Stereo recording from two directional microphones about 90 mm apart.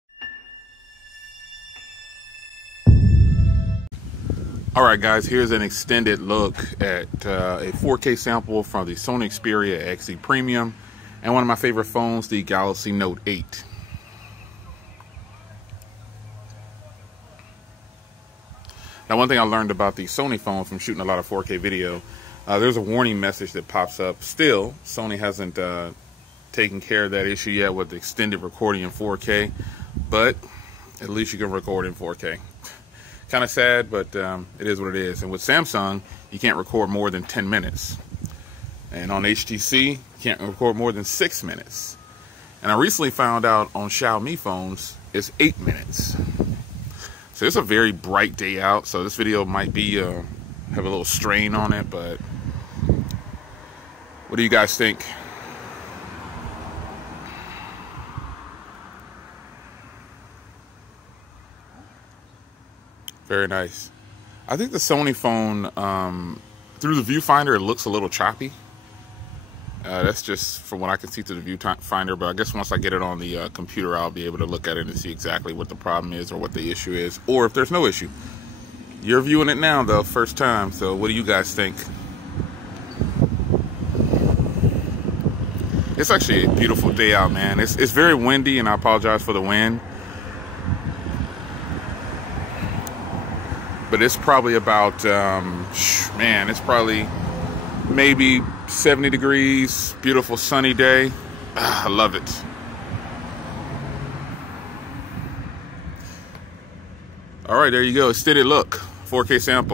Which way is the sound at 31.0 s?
25° right (ahead or behind).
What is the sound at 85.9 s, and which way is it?
Speech, 10° right (ahead or behind).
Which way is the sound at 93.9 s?
15° right (ahead or behind).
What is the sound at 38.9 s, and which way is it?
Speech, 30° right (ahead or behind).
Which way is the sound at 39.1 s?
40° right (ahead or behind).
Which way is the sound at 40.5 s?
30° right (ahead or behind).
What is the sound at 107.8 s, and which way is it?
Speech, 45° right (ahead or behind).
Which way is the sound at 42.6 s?
20° right (ahead or behind).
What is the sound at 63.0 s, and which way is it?
Speech, 20° right (ahead or behind).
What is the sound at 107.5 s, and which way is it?
Speech, 20° right (ahead or behind).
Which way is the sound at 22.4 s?
40° right (ahead or behind).